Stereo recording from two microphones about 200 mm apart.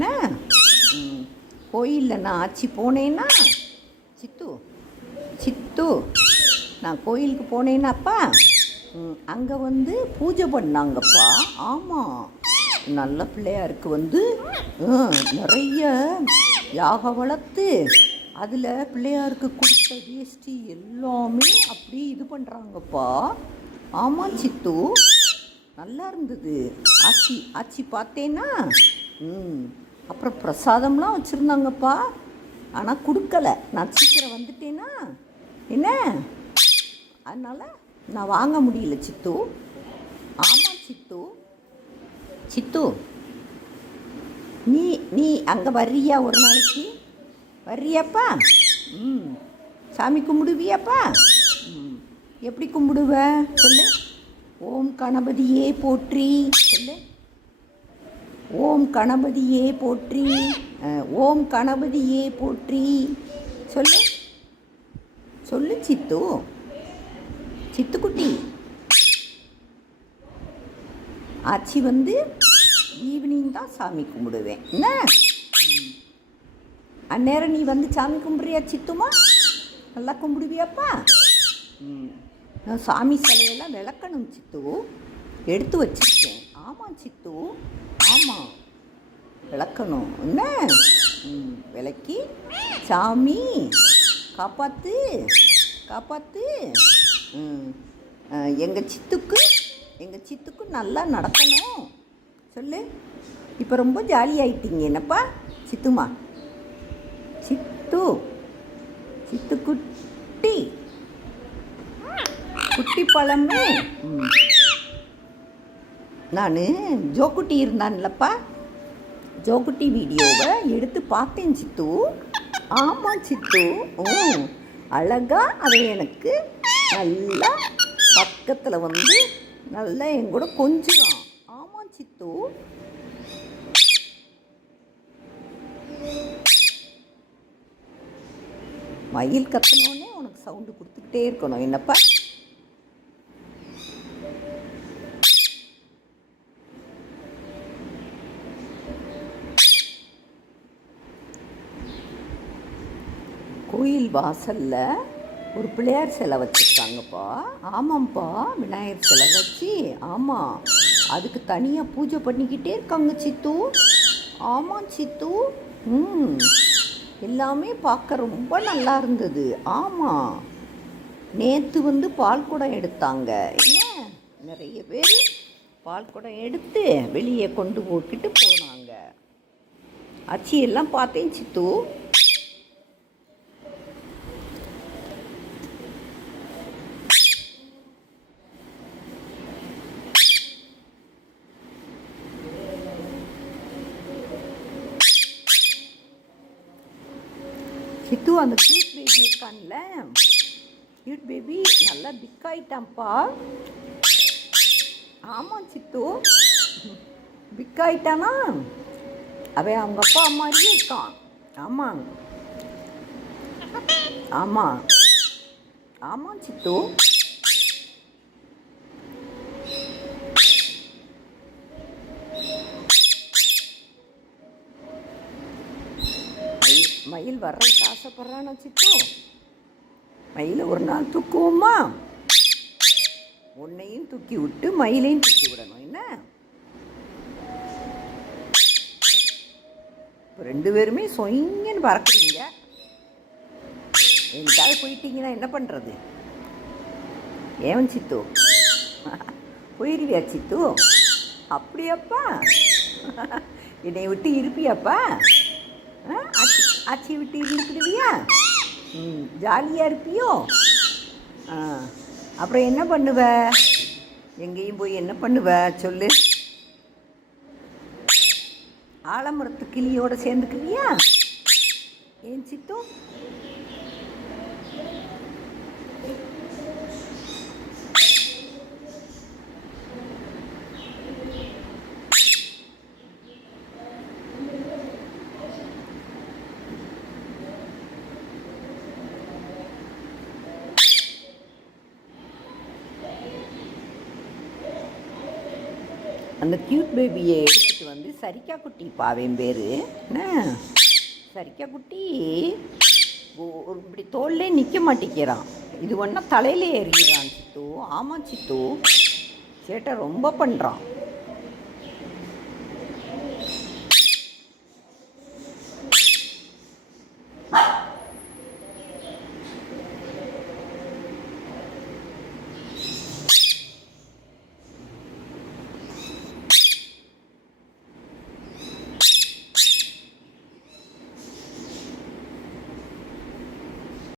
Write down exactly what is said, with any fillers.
கோயிலில் நான் ஆச்சி போனேன்னா சித்து சித்து நான் கோயிலுக்கு போனேன்னாப்பா அங்கே வந்து பூஜை பண்ணாங்கப்பா. ஆமாம், நல்ல பிள்ளையாருக்கு வந்து நிறைய யாக வளர்த்து அதில் பிள்ளையாருக்கு கொடுத்த வேஷ்டி எல்லாமே அப்படி இது பண்ணுறாங்கப்பா. ஆமாம் சித்து, நல்லா இருந்தது. ஆச்சி ஆச்சி பார்த்தேன்னா ம் அப்புறம் பிரசாதம்லாம் வச்சுருந்தாங்கப்பா. ஆனால் கொடுக்கலை, நான் சீக்கிரம் வந்துட்டேன்னா என்ன, அதனால் நான் வாங்க முடியல சித்து. ஆமாம் சித்து. சித்து நீ நீ அங்கே வர்றியா ஒரு நாளைக்கு? வர்றியாப்பா? ம் சாமி கும்பிடுவியாப்பா? ம் எப்படி கும்பிடுவ சொல்லு? ஓம் கணபதியே போற்றி சொல்லு. ஓம் கணபதியே போற்றி. ஓம் கணபதியே போற்றி சொல்லு சொல்லு சித்து. சித்துக்குட்டி, ஆச்சி வந்து ஈவினிங் தான் சாமி கும்பிடுவேன் என்ன. அந்நேரம் நீ வந்து சாமி கும்பிட்றியா சித்துமா? நல்லா கும்பிடுவியாப்பா? ம் நான் சாமி சிலையெல்லாம் விளக்கணும் சித்து, எடுத்து வச்சுருக்கேன். ஆமாம் சித்து, ஆமாம் விளக்கணும் என்ன. ம் விளக்கி சாமி காப்பாற்று காப்பாற்று. ம் எங்கள் சித்துக்கு எங்கள் சித்துக்கு நல்லா நடக்கணும் சொல்லு. இப்போ ரொம்ப ஜாலியாகிட்டீங்க என்னப்பா சித்துமா? சித்து சித்துக்குட்டி குட்டி பழமே. நான் ஜோக்குட்டி இருந்தான்லப்பா, ஜோக்குட்டி வீடியோவை எடுத்து பார்த்தேன் சித்து. ஆமாம் சித்து, ஓ அழகாக அதை எனக்கு நல்லா பக்கத்தில் வந்து நல்லா என் கூட கொஞ்சம். ஆமாம் சித்து. மயில் கத்தனோடனே உனக்கு சவுண்டு கொடுத்துக்கிட்டே இருக்கணும் என்னப்பா? கோயில் வாசலில் ஒரு பிள்ளையார் சிலை வச்சுருக்காங்கப்பா. ஆமாம்ப்பா, விநாயகர் சிலை வச்சு. ஆமாம், அதுக்கு தனியாக பூஜை பண்ணிக்கிட்டே இருக்காங்க சித்து. ஆமாம் சித்து. ம் எல்லாமே பார்க்க ரொம்ப நல்லா இருந்தது. ஆமாம், நேற்று வந்து பால் குடம் எடுத்தாங்க என்ன, நிறைய பேர் பால் குடம் எடுத்து வெளியே கொண்டு போட்டுட்டு போனாங்க. அச்சி எல்லாம் பார்த்தேன் சித்து. சித்து அந்த கியூட் பேபி இருக்கான்ல, கியூட் பேபி நல்லா பிக் ஆயிட்டான்ப்பா. ஆமாம் சித்து, பிக் ஆயிட்டானா அவன் அவங்க அப்பா மாதிரியே இருக்கான். ஆமாம் ஆமாம் ஆமாம் சித்து. மயில் வர்றதுக்கு ஆசைப்படுறானா சித்து? மயிலை ஒரு நாள் தூக்குவோமா? உன்னையும் தூக்கி விட்டு மயிலையும் தூக்கி விடணும். என்ன ரெண்டு பேருமே சொயிங்கன்னு பறக்குறீங்க. எங்கிட்டாவது போயிட்டீங்கன்னா என்ன பண்ணுறது? ஏவன் சித்து போயிடுவியா சித்து? அப்படியாப்பா, என்னை விட்டு இருப்பியாப்பா? ஆச்சி ஆச்சி விட்டு இருந்துக்கிடுவியா? ம், ஜாலியாக இருப்பியோ? ஆ, அப்புறம் என்ன பண்ணுவ? எங்கேயும் போய் என்ன பண்ணுவ சொல்லு? ஆலமரத்து கிளியோடு சேர்ந்துக்குவியா? ஏன் சித்து? அந்த கியூட் பேபியை எடுத்துகிட்டு வந்து சரிக்கா குட்டி பாவேன் பேர் என்ன? சரிக்கா குட்டி இப்படி தோல்லே நிற்க மாட்டேங்கிறான். இது ஒன்றா தலையில ஏறிடுறான் சித்து. ஆமாம் சித்து, சேட்டை ரொம்ப பண்ணுறான்.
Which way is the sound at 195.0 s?
15° left (ahead or behind).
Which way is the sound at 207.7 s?
10° left (ahead or behind).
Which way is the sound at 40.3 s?
15° left (ahead or behind).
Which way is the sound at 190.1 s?
20° left (ahead or behind).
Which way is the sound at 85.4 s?
5° left (ahead or behind).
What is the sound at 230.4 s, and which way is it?
Speech, 10° left (ahead or behind).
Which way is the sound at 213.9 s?
10° left (ahead or behind).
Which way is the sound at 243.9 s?
15° left (ahead or behind).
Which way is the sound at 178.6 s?
5° left (ahead or behind).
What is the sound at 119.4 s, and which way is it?
Speech, 10° left (ahead or behind).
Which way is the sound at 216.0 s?
5° left (ahead or behind).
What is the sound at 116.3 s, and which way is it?
A woman's voice, centre (ahead or behind).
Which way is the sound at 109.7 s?
10° left (ahead or behind).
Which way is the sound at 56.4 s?
15° left (ahead or behind).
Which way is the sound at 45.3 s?
5° left (ahead or behind).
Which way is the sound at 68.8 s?
15° left (ahead or behind).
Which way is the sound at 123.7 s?
15° left (ahead or behind).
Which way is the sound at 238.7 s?
10° left (ahead or behind).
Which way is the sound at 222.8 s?
15° left (ahead or behind).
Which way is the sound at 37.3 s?
10° left (ahead or behind).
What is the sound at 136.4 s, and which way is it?
Squeak, 15° left (ahead or behind).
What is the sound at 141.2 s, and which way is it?
Speech, 10° left (ahead or behind).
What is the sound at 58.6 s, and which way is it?
Speech, 10° left (ahead or behind).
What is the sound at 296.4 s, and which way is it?
Speech, 20° left (ahead or behind).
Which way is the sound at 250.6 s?
10° left (ahead or behind).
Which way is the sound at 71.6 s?
10° left (ahead or behind).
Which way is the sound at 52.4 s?
5° left (ahead or behind).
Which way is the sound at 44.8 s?
Centre (ahead or behind).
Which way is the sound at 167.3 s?
5° left (ahead or behind).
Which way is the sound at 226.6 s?
15° left (ahead or behind).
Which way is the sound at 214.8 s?
15° left (ahead or behind).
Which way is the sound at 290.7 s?
5° left (ahead or behind).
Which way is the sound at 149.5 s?
15° left (ahead or behind).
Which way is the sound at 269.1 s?
5° left (ahead or behind).